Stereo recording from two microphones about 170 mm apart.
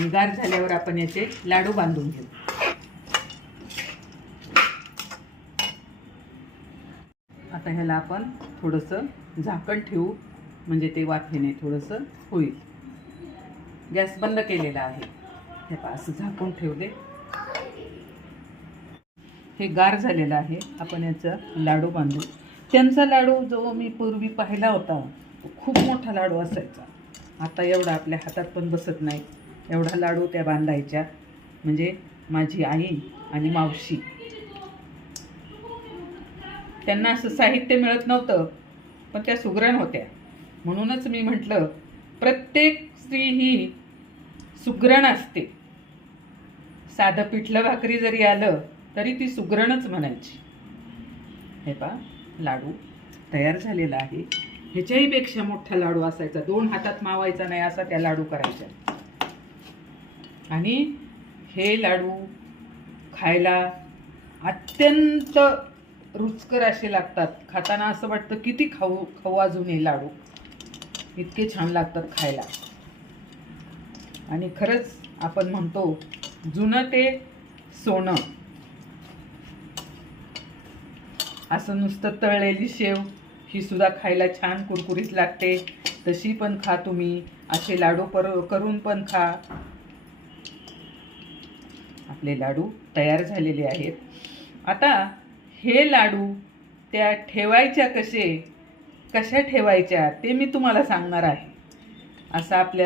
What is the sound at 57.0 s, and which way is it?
A man's voice, 55° right (ahead or behind).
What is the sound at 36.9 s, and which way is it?
Speech, 60° right (ahead or behind).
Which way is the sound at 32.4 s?
55° right (ahead or behind).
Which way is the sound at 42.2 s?
60° right (ahead or behind).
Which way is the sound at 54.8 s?
50° right (ahead or behind).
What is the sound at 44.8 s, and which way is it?
A man's voice, 60° right (ahead or behind).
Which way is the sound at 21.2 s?
45° right (ahead or behind).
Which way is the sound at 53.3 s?
75° right (ahead or behind).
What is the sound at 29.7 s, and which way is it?
Speech, 65° right (ahead or behind).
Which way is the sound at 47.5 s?
60° right (ahead or behind).